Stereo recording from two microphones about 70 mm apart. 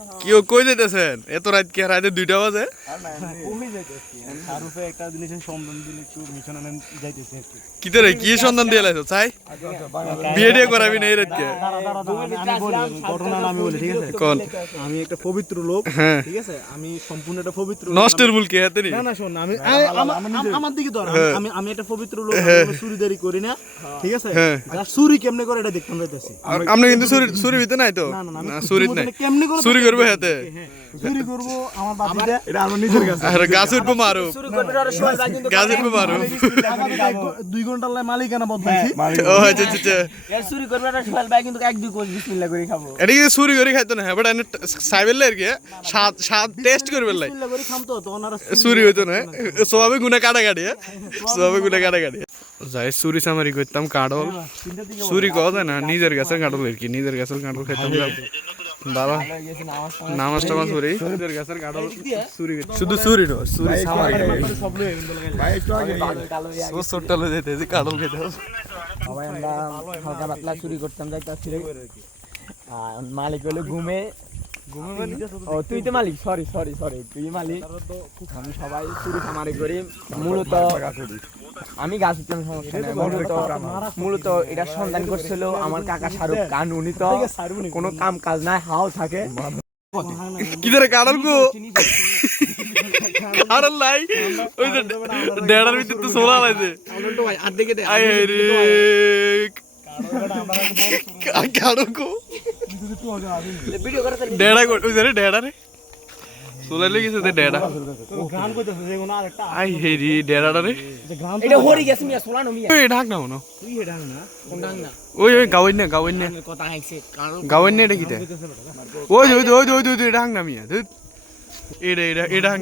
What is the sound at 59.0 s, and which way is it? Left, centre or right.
Speech, centre.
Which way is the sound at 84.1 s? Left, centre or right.
Right.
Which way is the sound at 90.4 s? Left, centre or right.
Left.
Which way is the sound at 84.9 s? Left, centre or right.
Right.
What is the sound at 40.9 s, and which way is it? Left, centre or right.
A man's voice, centre.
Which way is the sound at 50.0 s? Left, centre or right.
Centre.